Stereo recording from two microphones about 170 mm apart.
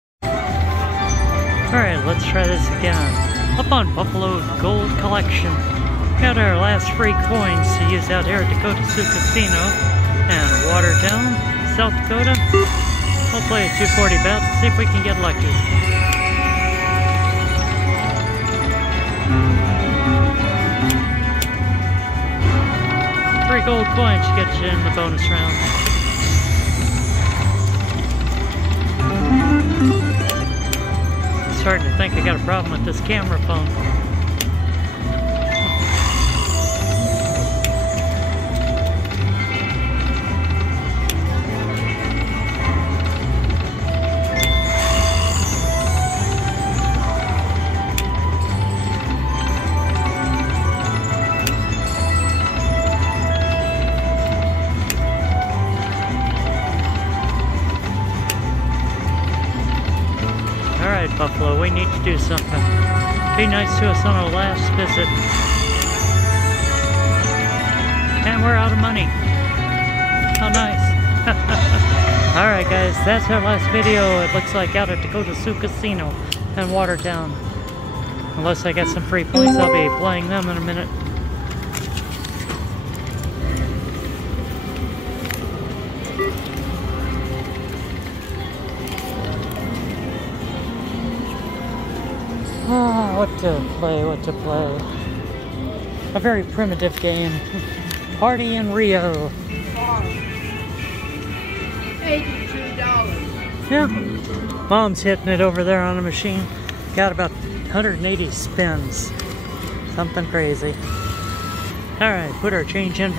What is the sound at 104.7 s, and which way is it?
Speech, 5° right (ahead or behind).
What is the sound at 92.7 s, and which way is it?
Speech, 30° right (ahead or behind).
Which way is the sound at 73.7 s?
40° right (ahead or behind).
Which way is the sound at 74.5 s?
Centre (ahead or behind).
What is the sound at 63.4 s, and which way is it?
Speech, centre (ahead or behind).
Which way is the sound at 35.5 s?
35° right (ahead or behind).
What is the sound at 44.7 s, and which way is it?
Music, 35° right (ahead or behind).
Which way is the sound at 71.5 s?
35° right (ahead or behind).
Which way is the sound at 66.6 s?
35° right (ahead or behind).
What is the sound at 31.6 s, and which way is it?
Speech, centre (ahead or behind).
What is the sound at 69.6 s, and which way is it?
Music, 40° right (ahead or behind).